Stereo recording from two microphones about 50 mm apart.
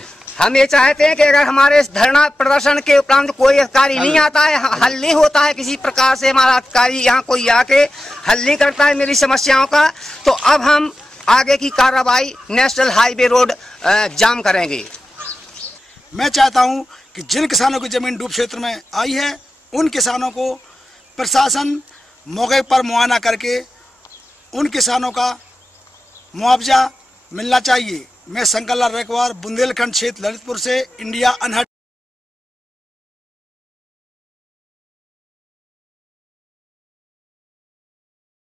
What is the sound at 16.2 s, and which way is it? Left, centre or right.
Speech, centre.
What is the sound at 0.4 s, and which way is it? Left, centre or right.
Speech, centre.